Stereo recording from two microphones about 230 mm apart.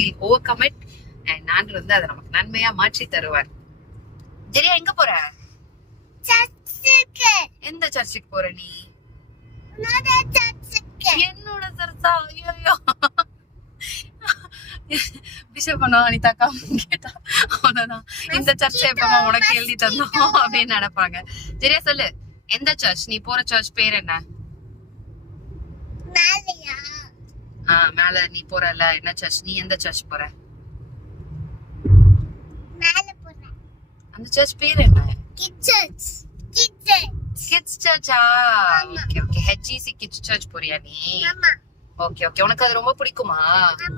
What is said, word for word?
overcome it and நான் வந்து அதை நமக்கு நன்மையா மாற்றி தருவார். சரியா? எங்க போற? சர்ச்சுக்கு. எந்த சர்ச்சுக்கு போற நீ? என்னோட சர்ச்சுக்கு. என்னோட சர்ச்சா? ஐயோ பிஷப் பண்ணா அனிதாக்கா கேட்டா அவ்வளவுதான். இந்த சர்ச்சை எப்பமா உனக்கு எழுதி தந்தோம் அப்படின்னு நினைப்பாங்க. சரியா? சொல்லு, எந்த சர்ச் நீ போற? சர்ச் பேர் என்ன? ஆஹ் மேல நீ போறல, என்ன சர்ச்? நீ எந்த சர்ச் போற? அந்த சர்ச் பேர் என்ன? Kids search. Kids Charcha? Okay okay. HCG kids search போறியா நீ? Okay okay. உனக்கு அது ரொம்ப பிடிக்குமா?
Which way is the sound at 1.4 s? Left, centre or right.
Centre.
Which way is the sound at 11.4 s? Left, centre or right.
Centre.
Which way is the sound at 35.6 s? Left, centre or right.
Centre.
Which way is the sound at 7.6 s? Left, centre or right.
Centre.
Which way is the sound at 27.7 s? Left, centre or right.
Centre.